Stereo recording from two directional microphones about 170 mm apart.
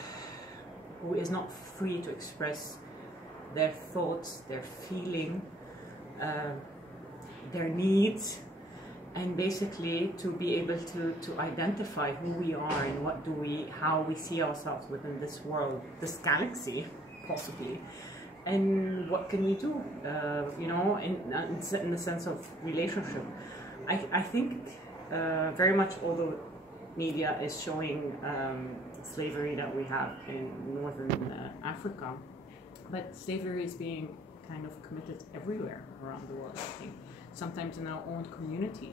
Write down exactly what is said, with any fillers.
who is not free to express their thoughts, their feeling, uh, their needs, and basically to be able to, to identify who we are and what do we, how we see ourselves within this world, this galaxy, possibly, and what can we do, uh, you know, in, in the sense of relationship. I, I think uh, very much, although media is showing um, slavery that we have in northern uh, Africa, but slavery is being kind of committed everywhere around the world, I think. Sometimes in our own community.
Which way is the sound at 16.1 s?
20° left (ahead or behind).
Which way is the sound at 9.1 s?
20° left (ahead or behind).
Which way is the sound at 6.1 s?
15° left (ahead or behind).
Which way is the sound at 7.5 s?
20° left (ahead or behind).